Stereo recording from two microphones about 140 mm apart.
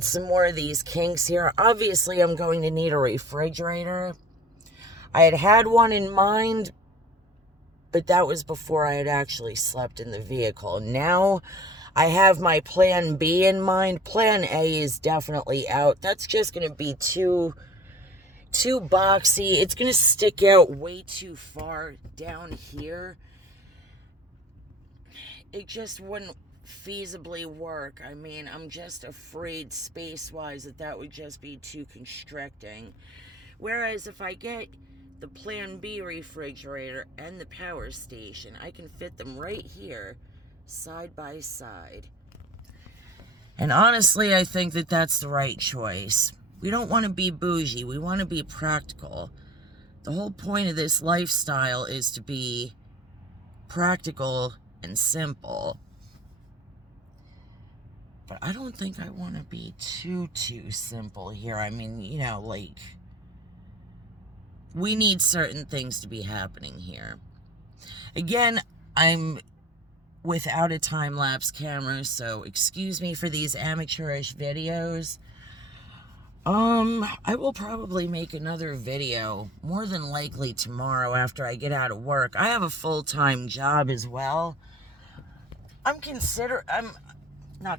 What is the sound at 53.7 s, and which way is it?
Speech, 35° right (ahead or behind).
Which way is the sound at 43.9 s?
35° right (ahead or behind).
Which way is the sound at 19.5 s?
35° right (ahead or behind).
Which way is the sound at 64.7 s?
30° right (ahead or behind).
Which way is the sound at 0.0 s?
25° right (ahead or behind).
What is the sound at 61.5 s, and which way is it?
Speech, 40° right (ahead or behind).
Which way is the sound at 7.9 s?
25° right (ahead or behind).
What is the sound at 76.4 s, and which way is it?
Speech, 20° right (ahead or behind).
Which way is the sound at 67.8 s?
30° right (ahead or behind).